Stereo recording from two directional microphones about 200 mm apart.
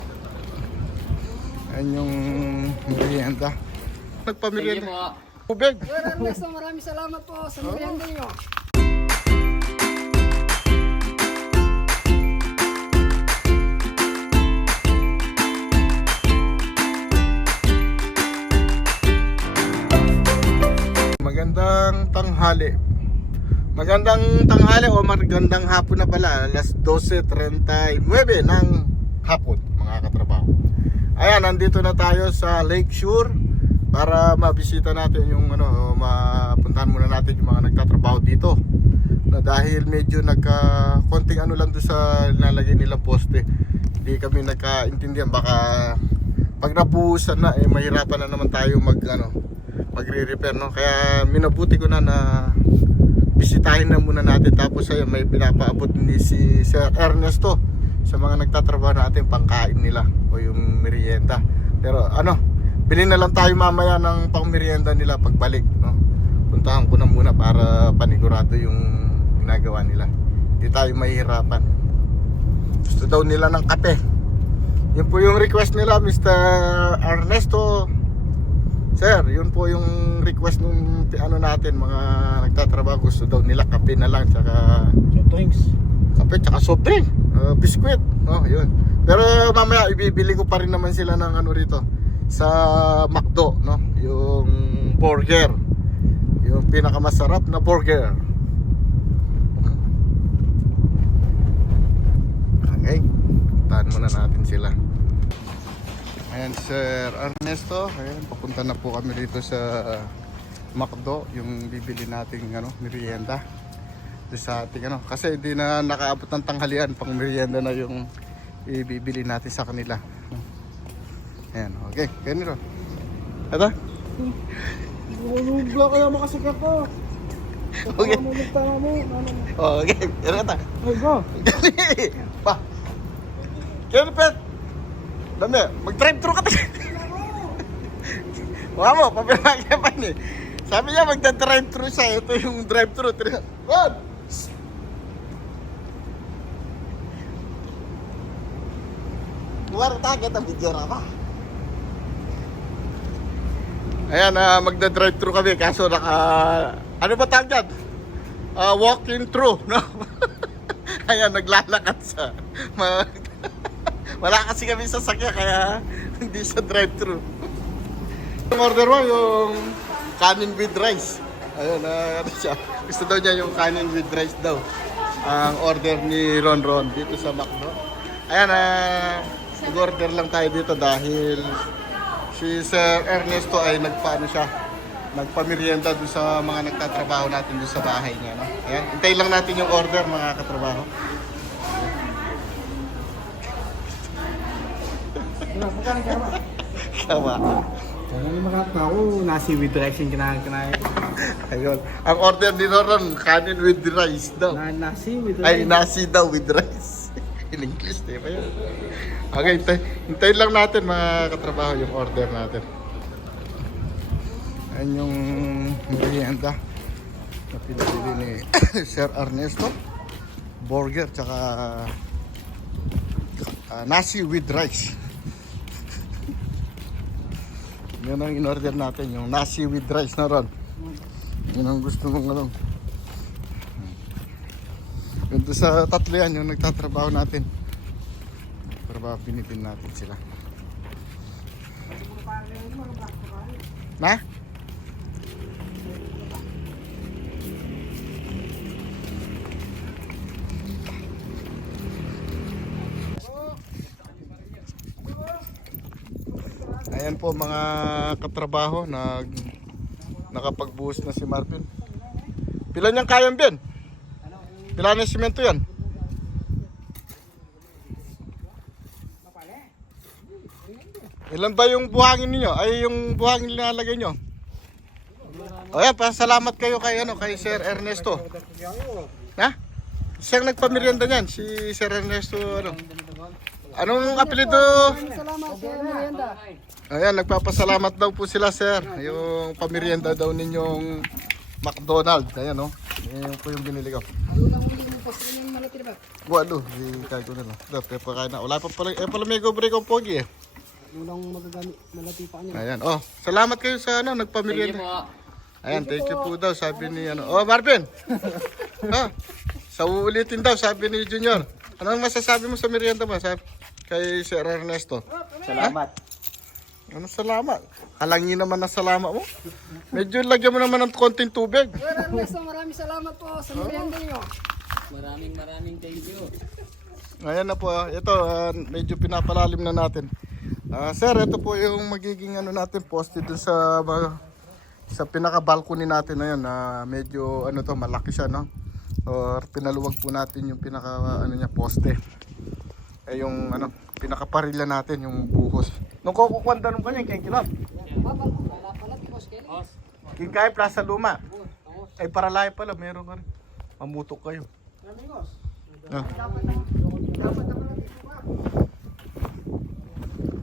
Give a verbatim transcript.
Ayan yung merienda. Nagpamerienda. Sige po. Ubeg. Well, Ernesto, maraming salamat po sa merienda nyo. Magandang tanghali. Magandang tanghali o magandang hapon na pala. Alas twelve thirty-nine ng hapon, mga katrabaho. Ayan, nandito na tayo sa Lakeshore para mabisita natin yung ano, mapuntahan muna natin yung mga nagtatrabaho dito. Na dahil medyo nagka konting ano lang doon sa nalagay nilang poste. Hindi kami nagkaintindihan, baka pag nabuhusan na eh mahirapan na naman tayo mag ano, magre-repair, no? Kaya minabuti ko na na bisitahin na muna natin. Tapos ayun, may pinapaabot ni si Sir Ernesto sa mga nagtatrabaho natin pangkain nila o yung merienda. Pero ano, bilhin na lang tayo mamaya ng pang merienda nila pagbalik, no? Puntahan ko na muna para panigurado yung ginagawa nila. Hindi tayo mahihirapan. Gusto daw nila ng kape. Yun po yung request nila, Mister Ernesto. Sir, yun po yung request ng ano natin, mga nagtatrabaho. Gusto daw nila kape na lang, tsaka soft drinks. Kape, tsaka soft drink, uh, biskwit, no, yun. Pero mamaya ibibili ko pa rin naman sila ng ano rito sa McDo, no, yung burger, yung pinakamasarap na burger. Okay, tahan muna natin sila. Ayan, Sir Ernesto. Ayan, papunta na po kami dito sa McDo, yung bibili nating ano, merienda sa ating ano, kasi hindi na nakaabot ng tanghalian, pang merienda na yung ibibili natin sa kanila. Ayan, okay, ganito. Ito? Ulubla kaya makasik ako. Okay. Okay, ganito ta. Ay, go. Pa. Ganito, pet. Dami, mag-drive-thru ka tayo. Mukha mo, papilagyan pa niya. Sabi niya magda-drive-thru siya. Ito yung drive-thru. Rod! Luar tayo, ang video na ba? Ayan, uh, magda-drive-thru kami. Kaso naka... Ano ba tawag dyan? Uh, walking through, no? Ayan, naglalakad sa... Mag... Wala kasi kami sasakya, kaya hindi siya drive-thru. Yung order mo, yung kanin with rice. Ayun, uh, ano siya. Gusto daw niya yung kanin with rice daw. Ang order ni Ron Ron dito sa McDo. Ayan, uh, nag-order lang tayo dito dahil si Sir Ernesto ay nagpaano siya, nagpamerienda doon sa mga nagtatrabaho natin doon sa bahay niya, no? Ayan, hintayin lang natin yung order, mga katrabaho. Magkano kaya ba? Kaya Kaya naman makata ako, nasi with rice yung kinahin-kinahin. Ayun. Ang order ni Ron, kanin with rice daw. Na, nasi with rice. Ay, nasi daw with rice. In English, di ba yun? Okay, hintay, hintayin lang natin mga katrabaho yung order natin. Ayan yung merienda na pinabili ni Sir Ernesto. Burger, tsaka uh, nasi with rice. Yun ang in-order natin, yung nasi with rice na Ron. Yun ang gusto mong ano. Yun sa tatlo yan, yung nagtatrabaho natin. Trabaho, pinitin natin sila. Na? Ayan po mga katrabaho, nag nakapagbuhos na si Marvin. Pila niyang kayang Ben? Pila na simento yan? Ilan ba yung buhangin niyo? Ay yung buhangin nilalagay niyo? O yan, pasalamat kayo kay ano, kay Sir Ernesto. Ha? Siyang nagpamerienda niyan, si Sir Ernesto ano. Anong apelido? Salamat, Sir Merienda. Ayan, nagpapasalamat daw po sila, Sir. Yung pamerienda daw ninyong McDonald's. Ayan, no? Ayan po yung binili ko. Walo, kaya ko nila. Dapat pakain na. Wala pa pala, eh pala may gobre kong pogi eh. Walang magagamit, malati pa niya. Ayan, oh. Salamat kayo sa ano, nagpamerienda. Ayan, thank you po daw, sabi ni ano. Oh, Marvin! Ha? Sa uulitin daw, sabi ni Junior. Anong masasabi mo sa merienda mo, sabi? Kay Sir Ernesto. Salamat. Ha? Ano salamat? Halangi naman ang salamat mo. Medyo lagyan mo naman ng konting tubig. Sir Ernesto, maraming salamat po sa merienda niyo. Maraming maraming thank you. Ayan na po. Ito, uh, medyo pinapalalim na natin. Uh, sir, ito po yung magiging ano natin, poste dun sa uh, sa pinaka-balcony natin na yun. Uh, medyo ano to, malaki siya, no? Or pinaluwag po natin yung pinaka uh, ano niya, poste. Eh yung ano, pinaka-parilla natin, yung buhos. Nung kukukwanda nung kanya, kaya kilap. Kingkay, Plaza Luma. Ay para lahi pala, meron ka rin. Mamutok kayo. Ah.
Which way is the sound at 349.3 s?
30° right (ahead or behind).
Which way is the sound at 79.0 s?
10° left (ahead or behind).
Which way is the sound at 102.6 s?
10° left (ahead or behind).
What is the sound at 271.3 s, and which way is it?
Speech, 5° left (ahead or behind).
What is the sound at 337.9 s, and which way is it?
Speech, 5° left (ahead or behind).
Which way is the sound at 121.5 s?
15° left (ahead or behind).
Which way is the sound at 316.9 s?
10° left (ahead or behind).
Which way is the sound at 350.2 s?
10° right (ahead or behind).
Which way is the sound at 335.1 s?
10° left (ahead or behind).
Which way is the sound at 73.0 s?
10° left (ahead or behind).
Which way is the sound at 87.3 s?
10° left (ahead or behind).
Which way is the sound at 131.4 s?
20° left (ahead or behind).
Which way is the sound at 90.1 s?
15° left (ahead or behind).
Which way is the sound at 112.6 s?
10° left (ahead or behind).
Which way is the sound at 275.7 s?
Centre (ahead or behind).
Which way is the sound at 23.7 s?
5° left (ahead or behind).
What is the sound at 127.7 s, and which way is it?
Speech, 5° left (ahead or behind).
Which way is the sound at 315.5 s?
Centre (ahead or behind).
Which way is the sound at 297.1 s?
15° left (ahead or behind).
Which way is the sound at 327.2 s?
Centre (ahead or behind).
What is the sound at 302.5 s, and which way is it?
Speech, centre (ahead or behind).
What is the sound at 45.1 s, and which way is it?
Speech, 10° left (ahead or behind).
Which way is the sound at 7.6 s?
Centre (ahead or behind).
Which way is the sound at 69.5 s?
10° left (ahead or behind).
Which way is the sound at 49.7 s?
5° left (ahead or behind).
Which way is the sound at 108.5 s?
15° left (ahead or behind).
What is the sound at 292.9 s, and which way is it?
Speech, 5° left (ahead or behind).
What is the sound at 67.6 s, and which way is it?
Vehicle, 5° left (ahead or behind).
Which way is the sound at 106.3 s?
Centre (ahead or behind).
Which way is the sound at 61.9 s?
10° left (ahead or behind).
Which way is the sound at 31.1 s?
10° left (ahead or behind).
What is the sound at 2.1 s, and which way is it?
A man's voice, 5° left (ahead or behind).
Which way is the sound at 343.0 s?
Centre (ahead or behind).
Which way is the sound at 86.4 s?
Centre (ahead or behind).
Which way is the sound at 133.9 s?
10° left (ahead or behind).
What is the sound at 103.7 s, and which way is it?
Speech, 5° left (ahead or behind).